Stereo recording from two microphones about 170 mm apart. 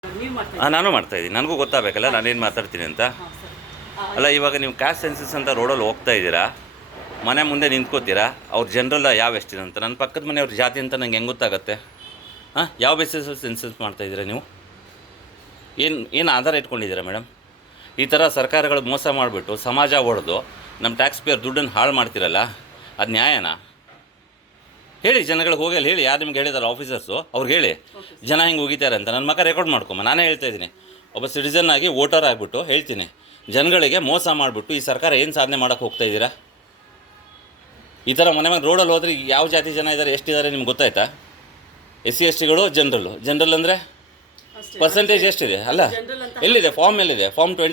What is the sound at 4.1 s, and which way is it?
A man's voice, 15° left (ahead or behind).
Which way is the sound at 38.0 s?
45° left (ahead or behind).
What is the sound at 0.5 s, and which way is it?
Speech, 10° left (ahead or behind).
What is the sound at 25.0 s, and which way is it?
A man's voice, 30° left (ahead or behind).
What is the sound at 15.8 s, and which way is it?
A man's voice, 30° left (ahead or behind).